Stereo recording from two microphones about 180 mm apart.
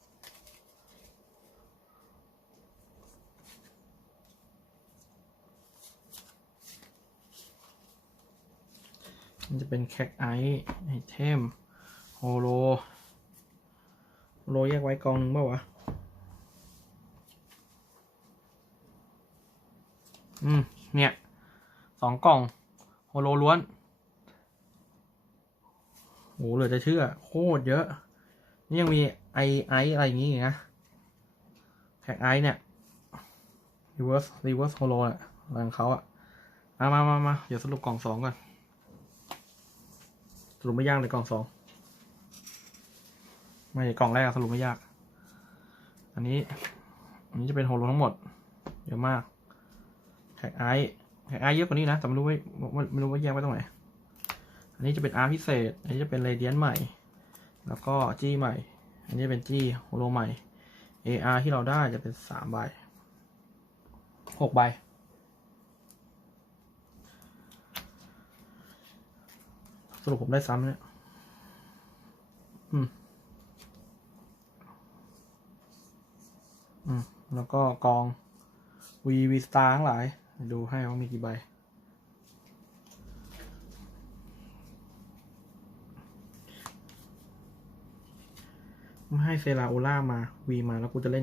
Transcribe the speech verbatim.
มันจะเป็นแคคไอไอเทมโฮโลโลแยกไว้กองนึงป่าววะอืมเนี่ยสองกล่องโฮโลล้วนโหเหลือจะเชื่อโคตรเยอะนี่ยังมีไอไออะไรอย่างงี้อีกนะแคคไอเนี่ยรีเวิร์สรีเวิร์สโฮโลแหละอะไรของเขาอะมามามามาเดี๋ยวสรุปกล่องสองก่อนสรุปไม่ยากเลยกล่องสองไม่กล่องแรกสรุปไม่ยากอันนี้อันนี้จะเป็นโฮโลทั้งหมดเยอะมากแคคไอแคคไอเยอะกว่านี้นะแต่ไม่รู้ว่าไม่รู้ว่าแยกไว้ตรงไหนอันนี้จะเป็นอาร์พิเศษอันนี้จะเป็นเรเดียนใหม่แล้วก็จี้ใหม่อันนี้เป็นจี้โฮโลใหม่ เอ อาร์ ที่เราได้จะเป็นสามใบหกใบสรุปผมได้ซ้ำเนี่ยอืมอืมแล้วก็กอง V V Star ทั้งหลายดูให้ว่ามีกี่ใบไม่ให้เซราโอล่ามา V มาแล้วกูจะเล่น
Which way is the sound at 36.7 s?
10° left (ahead or behind).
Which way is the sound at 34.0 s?
20° left (ahead or behind).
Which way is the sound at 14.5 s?
5° left (ahead or behind).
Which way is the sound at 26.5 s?
10° left (ahead or behind).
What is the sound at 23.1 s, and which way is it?
Speech, 5° left (ahead or behind).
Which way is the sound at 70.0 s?
15° left (ahead or behind).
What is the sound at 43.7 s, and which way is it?
Speech, 10° left (ahead or behind).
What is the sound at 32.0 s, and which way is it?
Speech, 10° left (ahead or behind).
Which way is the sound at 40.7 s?
10° left (ahead or behind).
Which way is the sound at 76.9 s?
20° left (ahead or behind).